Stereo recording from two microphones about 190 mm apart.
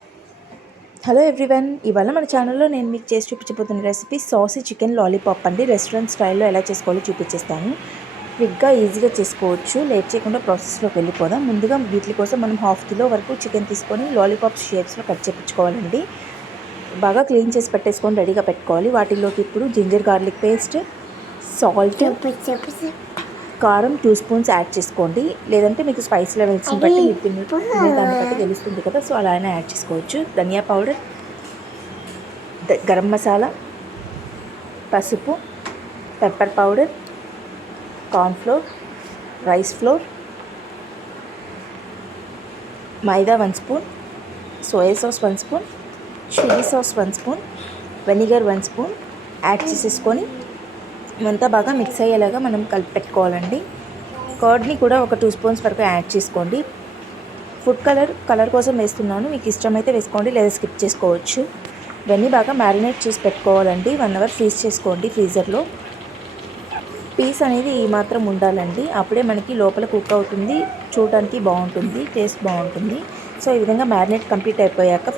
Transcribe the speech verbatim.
Hello everyone, ఇవాళ మన ఛానల్లో నేను మీకు చేసి చూపించబోతున్న రెసిపీ సాసీ చికెన్ లాలీపాప్ అండి. రెస్టారెంట్ స్టైల్లో ఎలా చేసుకోవాలో చూపించేస్తాను. క్విక్గా ఈజీగా చేసుకోవచ్చు. లేట్ చేయకుండా ప్రాసెస్లోకి వెళ్ళిపోదాం. ముందుగా వీటి కోసం మనం హాఫ్ కిలో వరకు చికెన్ తీసుకొని లాలీపాప్ షేప్స్లో కట్ చేయించుకోవాలండి. బాగా క్లీన్ చేసి పెట్టేసుకొని రెడీగా పెట్టుకోవాలి. వాటిల్లోకి ఇప్పుడు జింజర్ గార్లిక్ పేస్ట్, సాల్ట్, కారం టూ స్పూన్స్ యాడ్ చేసుకోండి. లేదంటే మీకు స్పైస్ లెవెల్స్ని బట్టి మీరు తినే దాన్ని బట్టి తెలుస్తుంది కదా, సో అలా అయినా యాడ్ చేసుకోవచ్చు. ధనియా పౌడర్, గరం మసాలా, పసుపు, pepper powder, cornflour, rice flour, మైదా one spoon, soya sauce one spoon, chilli sauce one spoon, vinegar one spoon add చేసేసుకొని ఇవంతా బాగా మిక్స్ అయ్యేలాగా మనం కలిపి పెట్టుకోవాలండి. కర్డ్ని కూడా ఒక టూ స్పూన్స్ వరకు యాడ్ చేసుకోండి. ఫుడ్ కలర్ కలర్ కోసం వేస్తున్నాను, మీకు ఇష్టమైతే వేసుకోండి లేదా స్కిప్ చేసుకోవచ్చు. ఇవన్నీ బాగా మ్యారినేట్ చేసి పెట్టుకోవాలండి. వన్ అవర్ ఫ్రీజ్ చేసుకోండి ఫ్రీజర్లో. పీస్ అనేది ఈ మాత్రం ఉండాలండి, అప్పుడే మనకి లోపల కుక్ అవుతుంది, చూడడానికి బాగుంటుంది, టేస్ట్ బాగుంటుంది. సో ఈ విధంగా మ్యారినేట్ కంప్లీట్ అయిపోయాక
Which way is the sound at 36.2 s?
Centre (ahead or behind).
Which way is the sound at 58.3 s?
10° right (ahead or behind).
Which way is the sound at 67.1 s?
15° right (ahead or behind).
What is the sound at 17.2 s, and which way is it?
A woman's voice, 15° right (ahead or behind).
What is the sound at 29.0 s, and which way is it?
Speech, 5° right (ahead or behind).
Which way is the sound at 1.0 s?
15° right (ahead or behind).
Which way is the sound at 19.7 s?
10° right (ahead or behind).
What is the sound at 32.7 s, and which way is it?
Speech, centre (ahead or behind).